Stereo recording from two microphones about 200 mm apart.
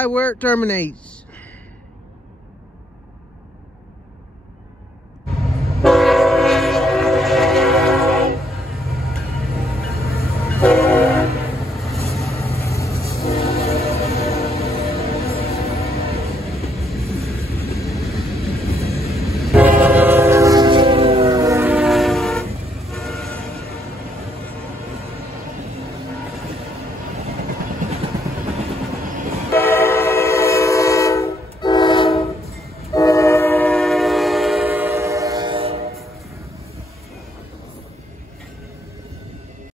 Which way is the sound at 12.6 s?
15° left (ahead or behind).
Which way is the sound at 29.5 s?
10° left (ahead or behind).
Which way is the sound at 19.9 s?
10° right (ahead or behind).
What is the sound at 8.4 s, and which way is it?
Music, centre (ahead or behind).